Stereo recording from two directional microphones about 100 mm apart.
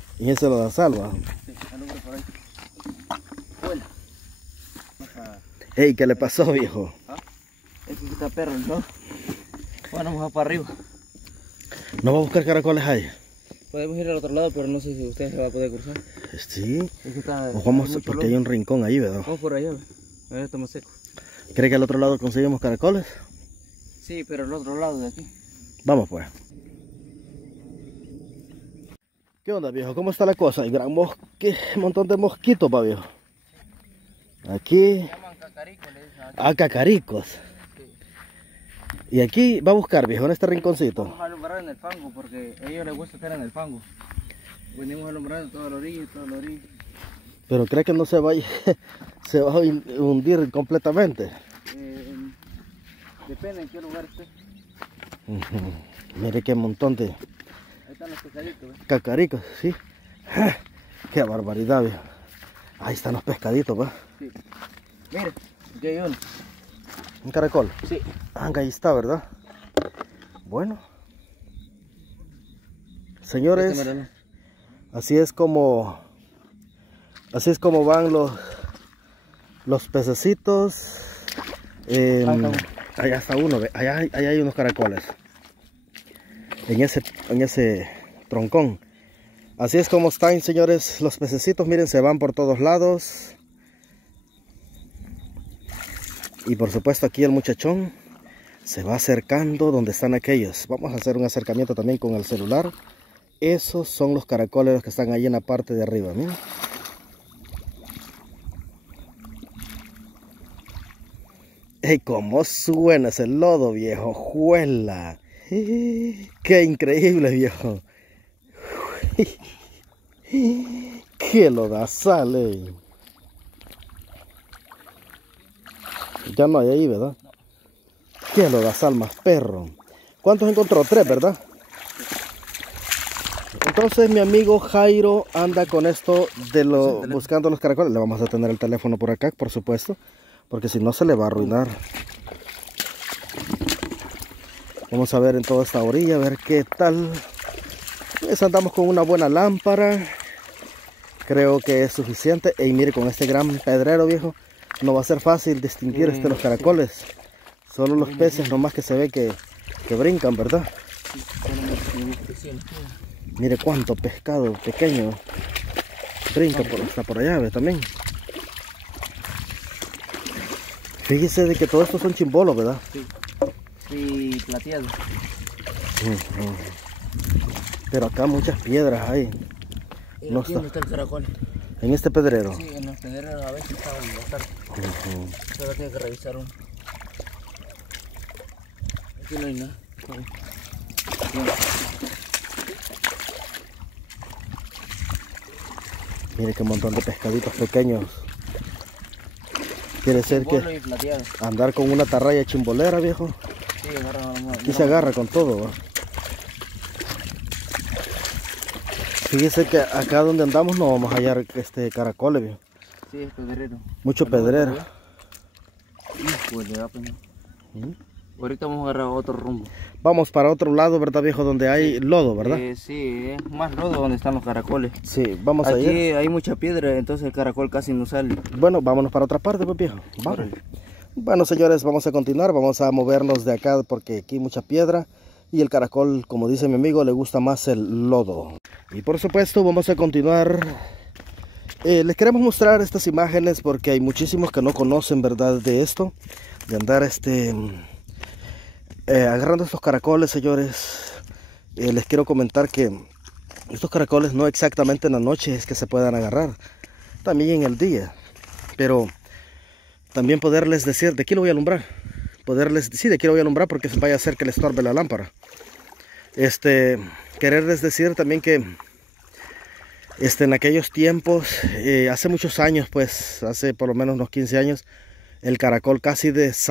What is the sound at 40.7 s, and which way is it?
Speech, 50° right (ahead or behind).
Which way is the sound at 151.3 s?
30° right (ahead or behind).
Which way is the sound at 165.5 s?
90° left.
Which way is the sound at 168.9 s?
65° left (ahead or behind).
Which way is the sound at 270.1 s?
35° right (ahead or behind).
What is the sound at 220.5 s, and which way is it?
Speech, 35° right (ahead or behind).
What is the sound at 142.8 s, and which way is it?
Boat, 40° left (ahead or behind).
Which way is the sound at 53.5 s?
Centre (ahead or behind).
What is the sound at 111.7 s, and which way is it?
Speech, 10° right (ahead or behind).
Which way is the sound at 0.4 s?
45° right (ahead or behind).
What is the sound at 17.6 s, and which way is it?
Speech, 45° right (ahead or behind).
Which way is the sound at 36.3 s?
55° right (ahead or behind).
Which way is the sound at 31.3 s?
50° right (ahead or behind).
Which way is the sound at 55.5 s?
45° right (ahead or behind).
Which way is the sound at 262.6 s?
45° right (ahead or behind).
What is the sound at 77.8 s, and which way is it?
Speech, 25° right (ahead or behind).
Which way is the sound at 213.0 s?
45° left (ahead or behind).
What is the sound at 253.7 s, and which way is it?
Speech, 60° right (ahead or behind).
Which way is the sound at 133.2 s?
10° right (ahead or behind).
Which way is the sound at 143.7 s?
30° left (ahead or behind).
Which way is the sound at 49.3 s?
45° right (ahead or behind).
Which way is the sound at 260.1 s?
45° right (ahead or behind).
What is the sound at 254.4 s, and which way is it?
Speech, 45° right (ahead or behind).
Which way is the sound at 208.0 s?
65° left (ahead or behind).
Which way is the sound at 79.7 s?
30° right (ahead or behind).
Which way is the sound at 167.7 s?
75° left (ahead or behind).